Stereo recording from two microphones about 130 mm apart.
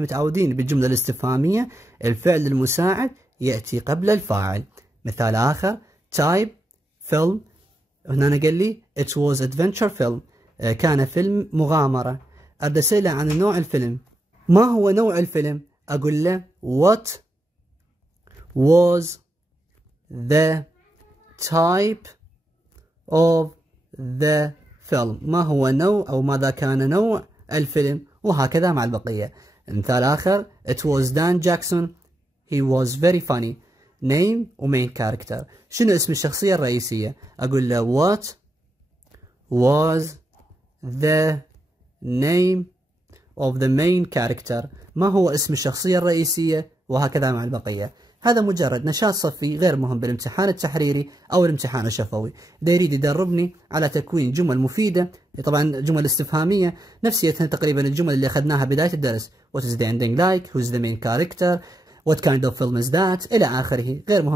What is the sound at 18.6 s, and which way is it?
Speech, 25° right (ahead or behind).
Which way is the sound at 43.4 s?
25° right (ahead or behind).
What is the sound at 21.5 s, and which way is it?
Speech, 25° right (ahead or behind).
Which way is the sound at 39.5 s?
25° right (ahead or behind).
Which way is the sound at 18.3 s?
20° right (ahead or behind).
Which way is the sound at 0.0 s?
20° right (ahead or behind).